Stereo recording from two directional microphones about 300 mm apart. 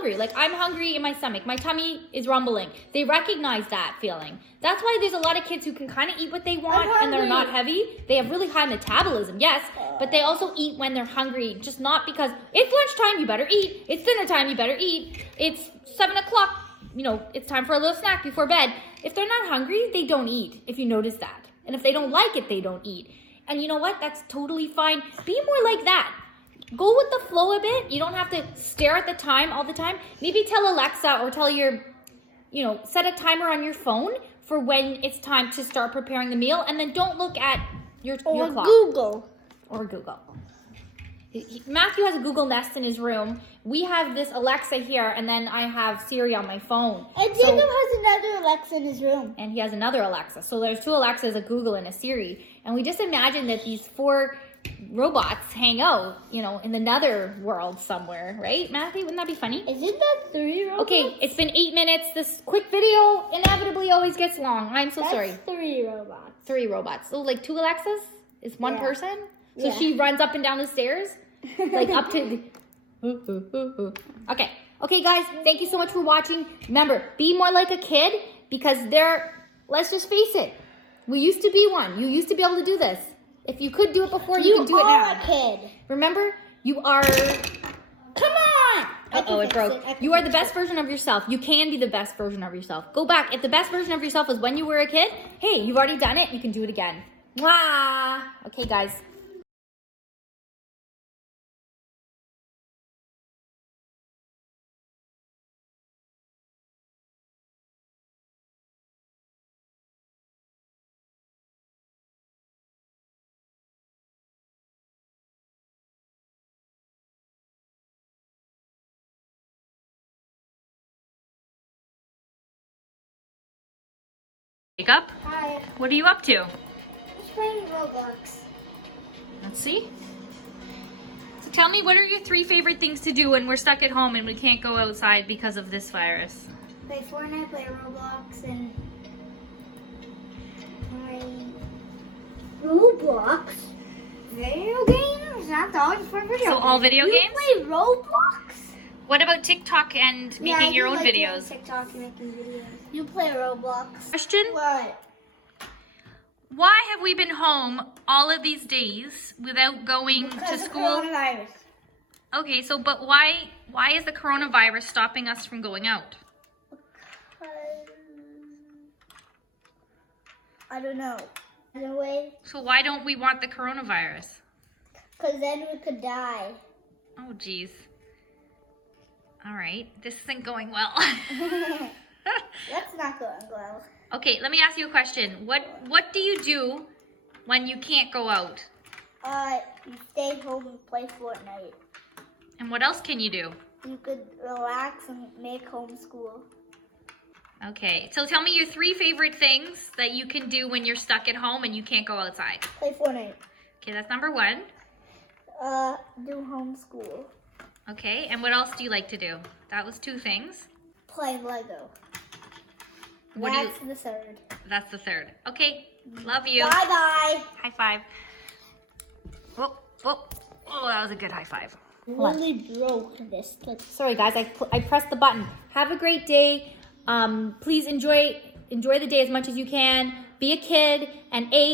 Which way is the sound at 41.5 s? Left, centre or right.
Centre.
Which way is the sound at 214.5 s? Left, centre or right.
Centre.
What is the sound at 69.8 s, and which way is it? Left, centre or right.
A woman's voice, centre.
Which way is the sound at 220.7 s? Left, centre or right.
Centre.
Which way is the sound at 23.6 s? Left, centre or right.
Centre.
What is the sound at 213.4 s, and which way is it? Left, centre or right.
A woman's voice, centre.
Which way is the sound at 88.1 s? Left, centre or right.
Centre.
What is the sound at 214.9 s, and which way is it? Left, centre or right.
A woman's voice, centre.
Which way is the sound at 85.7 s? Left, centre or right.
Centre.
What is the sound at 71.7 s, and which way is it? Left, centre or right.
A woman's voice, centre.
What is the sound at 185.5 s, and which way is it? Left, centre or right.
A woman's voice, centre.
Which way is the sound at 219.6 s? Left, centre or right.
Centre.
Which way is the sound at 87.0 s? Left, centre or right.
Right.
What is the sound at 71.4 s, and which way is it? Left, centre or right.
A woman's voice, centre.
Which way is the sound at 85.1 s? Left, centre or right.
Centre.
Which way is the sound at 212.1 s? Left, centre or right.
Centre.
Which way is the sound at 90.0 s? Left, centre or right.
Centre.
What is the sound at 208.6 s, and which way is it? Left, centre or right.
A woman's voice, centre.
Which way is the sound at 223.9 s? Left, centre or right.
Centre.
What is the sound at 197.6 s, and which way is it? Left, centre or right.
A woman's voice, centre.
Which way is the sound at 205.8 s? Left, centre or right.
Centre.